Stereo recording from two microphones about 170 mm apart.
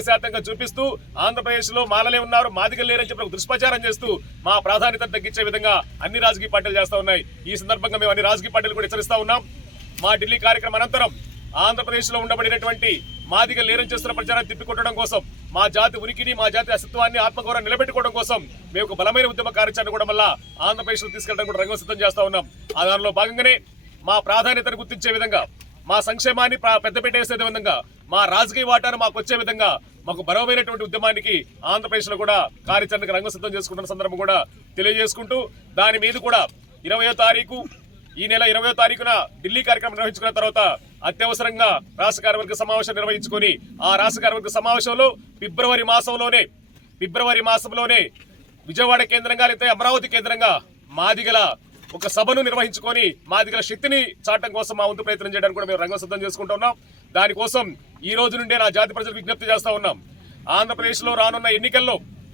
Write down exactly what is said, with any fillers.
శాతంగా చూపిస్తూ ఆంధ్రప్రదేశ్ లో మాలలే ఉన్నారు, మాదిగలు లేరని చెప్పి దుష్ప్రచారం చేస్తూ మా ప్రాధాన్యత తగ్గించే విధంగా అన్ని రాజకీయ పార్టీలు చేస్తా ఉన్నాయి. ఈ సందర్భంగా మేము అన్ని రాజకీయ పార్టీలు కూడా హెచ్చరిస్తా ఉన్నాం. మా ఢిల్లీ కార్యక్రమం అనంతరం ఆంధ్రప్రదేశ్ లో ఉండబడినటువంటి మాదిగలు లేరని చేస్తున్న ప్రచారాన్ని తిప్పికొట్టడం కోసం, మా జాతి ఉనికిని, మా జాతి అస్తిత్వాన్ని, ఆత్మగౌరవం నిలబెట్టుకోవడం కోసం మేము ఒక బలమైన ఉద్యమ కార్యాచరణ కూడా మళ్ళా ఆంధ్రప్రదేశ్ లో తీసుకెళ్ళడం కూడా రంగం సిద్ధం చేస్తా ఉన్నాం. ఆ దానిలో భాగంగానే మా ప్రాధాన్యతను గుర్తించే విధంగా, మా సంక్షేమాన్ని పెద్దపీట వేసే విధంగా, మా రాజకీయ వాటాను మాకు వచ్చే విధంగా మాకు బలమైనటువంటి ఉద్యమానికి ఆంధ్రప్రదేశ్ లో కూడా కార్యాచరణకు రంగం సిద్ధం చేసుకుంటున్న సందర్భం కూడా తెలియజేసుకుంటూ, దాని మీద కూడా ఇరవయో తారీఖు ఈ నెల ఇరవయో తారీఖున ఢిల్లీ కార్యక్రమం నిర్వహించుకున్న తర్వాత అత్యవసరంగా రాష్ట్ర కార్యవర్గ సమావేశం నిర్వహించుకొని ఆ రాష్ట్ర కార్యవర్గ సమావేశంలో ఫిబ్రవరి మాసంలోనే ఫిబ్రవరి మాసంలోనే విజయవాడ కేంద్రంగా లేకపోతే అమరావతి కేంద్రంగా మాదిగల ఒక సభను నిర్వహించుకొని మాదిగల శక్తిని చాటం కోసం మా వంతు ప్రయత్నం చేయడానికి కూడా మేము రంగం సిద్ధం చేసుకుంటున్నాం. దానికోసం ఈ రోజు నుండే నా జాతి ప్రజలకు విజ్ఞప్తి చేస్తా ఉన్నాం. ఆంధ్రప్రదేశ్ లో రానున్న ఎన్నికల్లో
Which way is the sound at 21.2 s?
20° right (ahead or behind).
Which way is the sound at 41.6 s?
20° right (ahead or behind).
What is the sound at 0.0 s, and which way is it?
Speech, 20° right (ahead or behind).